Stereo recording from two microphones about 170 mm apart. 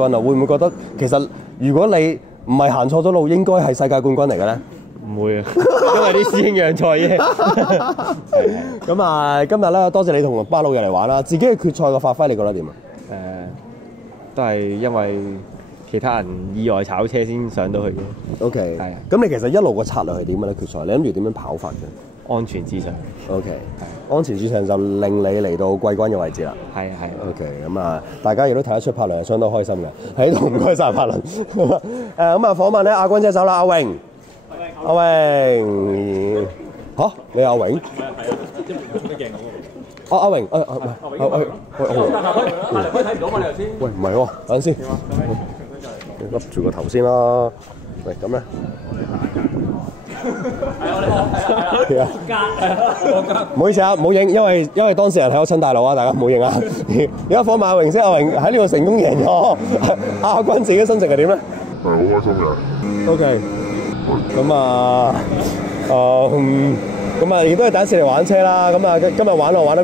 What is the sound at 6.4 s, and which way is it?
Speech, 30° right (ahead or behind).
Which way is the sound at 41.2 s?
45° right (ahead or behind).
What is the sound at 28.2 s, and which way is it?
A man's voice, 20° right (ahead or behind).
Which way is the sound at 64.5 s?
25° left (ahead or behind).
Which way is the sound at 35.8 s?
35° right (ahead or behind).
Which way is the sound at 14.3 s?
40° right (ahead or behind).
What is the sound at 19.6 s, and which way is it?
A man's voice, 25° right (ahead or behind).